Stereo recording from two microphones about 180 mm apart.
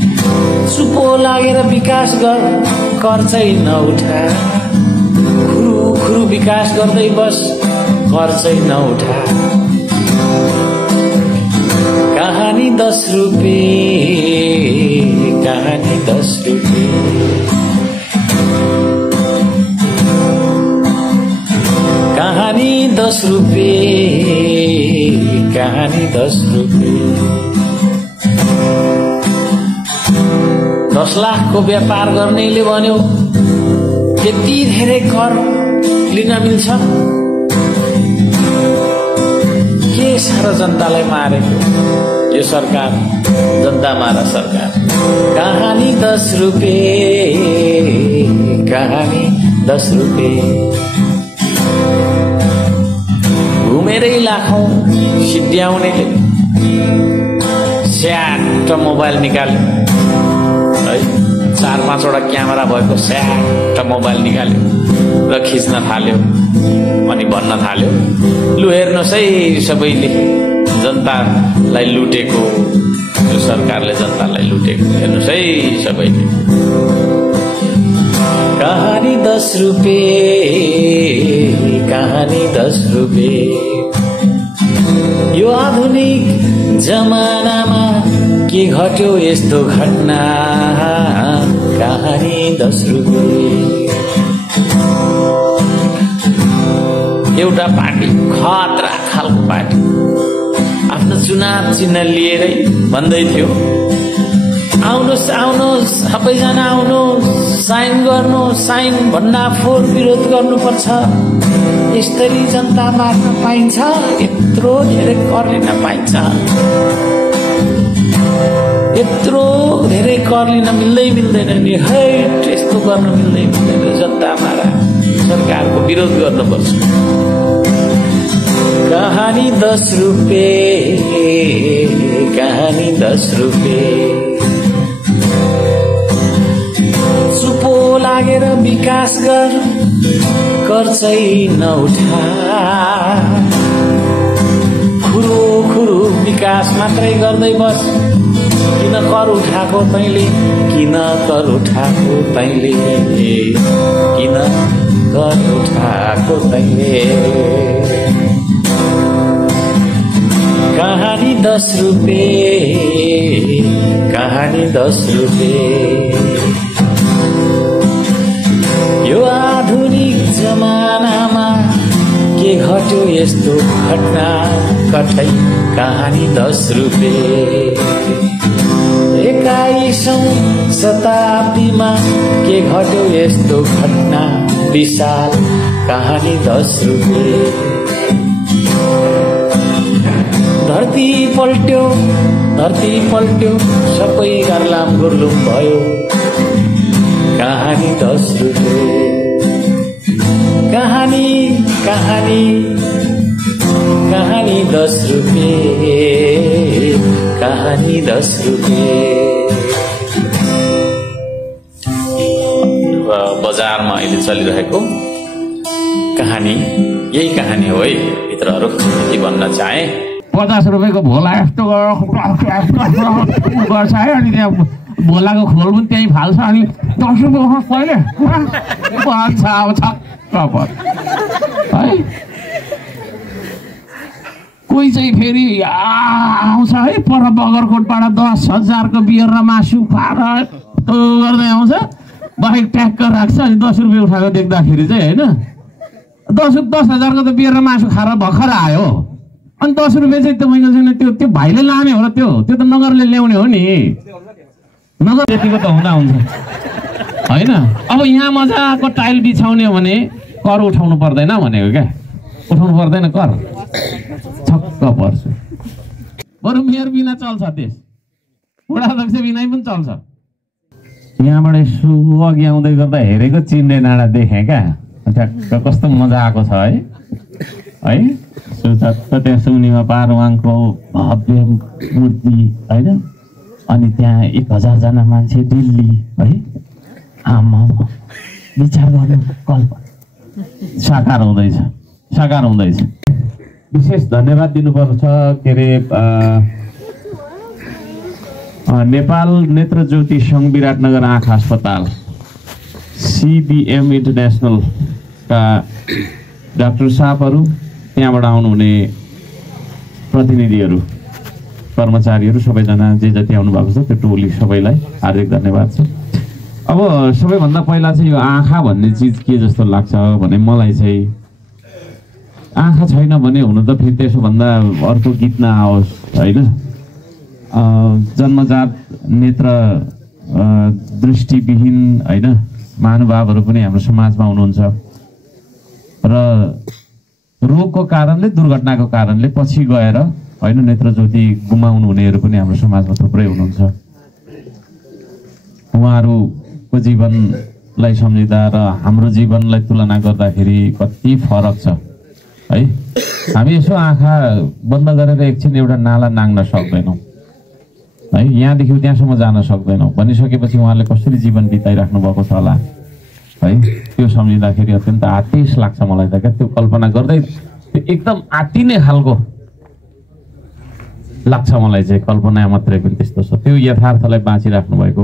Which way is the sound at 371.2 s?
5° left (ahead or behind).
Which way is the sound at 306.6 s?
Centre (ahead or behind).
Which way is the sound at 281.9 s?
5° left (ahead or behind).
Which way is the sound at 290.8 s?
10° left (ahead or behind).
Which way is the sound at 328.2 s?
5° left (ahead or behind).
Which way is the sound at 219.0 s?
Centre (ahead or behind).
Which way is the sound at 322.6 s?
5° left (ahead or behind).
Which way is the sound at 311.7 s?
5° left (ahead or behind).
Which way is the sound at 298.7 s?
5° left (ahead or behind).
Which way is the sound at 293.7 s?
10° left (ahead or behind).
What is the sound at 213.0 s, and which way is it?
Speech, 5° right (ahead or behind).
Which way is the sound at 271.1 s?
5° left (ahead or behind).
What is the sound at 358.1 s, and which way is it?
Speech, 5° left (ahead or behind).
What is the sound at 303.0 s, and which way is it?
A man's voice, 5° left (ahead or behind).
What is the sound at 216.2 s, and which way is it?
Speech, 5° right (ahead or behind).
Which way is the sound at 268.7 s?
15° left (ahead or behind).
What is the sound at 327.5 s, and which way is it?
A man's voice, 10° left (ahead or behind).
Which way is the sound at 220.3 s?
20° left (ahead or behind).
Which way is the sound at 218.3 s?
5° right (ahead or behind).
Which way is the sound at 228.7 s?
Centre (ahead or behind).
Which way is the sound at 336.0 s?
10° left (ahead or behind).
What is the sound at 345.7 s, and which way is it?
A man's voice, 5° left (ahead or behind).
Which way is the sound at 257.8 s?
Centre (ahead or behind).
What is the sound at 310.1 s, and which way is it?
A man's voice, centre (ahead or behind).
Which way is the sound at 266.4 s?
10° left (ahead or behind).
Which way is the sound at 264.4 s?
Centre (ahead or behind).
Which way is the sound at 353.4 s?
Centre (ahead or behind).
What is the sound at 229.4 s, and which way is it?
Speech, 20° left (ahead or behind).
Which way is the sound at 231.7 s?
20° left (ahead or behind).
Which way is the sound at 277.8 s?
15° left (ahead or behind).